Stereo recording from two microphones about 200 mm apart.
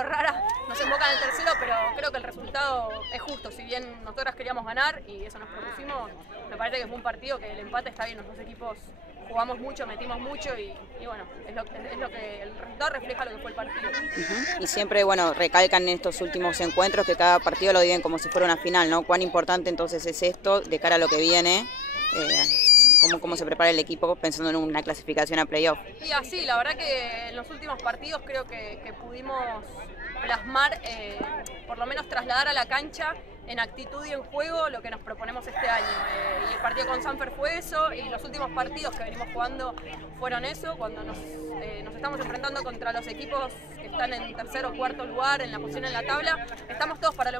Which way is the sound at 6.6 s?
Centre (ahead or behind).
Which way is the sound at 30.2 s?
Centre (ahead or behind).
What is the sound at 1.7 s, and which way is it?
Speech, centre (ahead or behind).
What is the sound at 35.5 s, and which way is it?
Speech, 50° left (ahead or behind).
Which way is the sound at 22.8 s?
35° left (ahead or behind).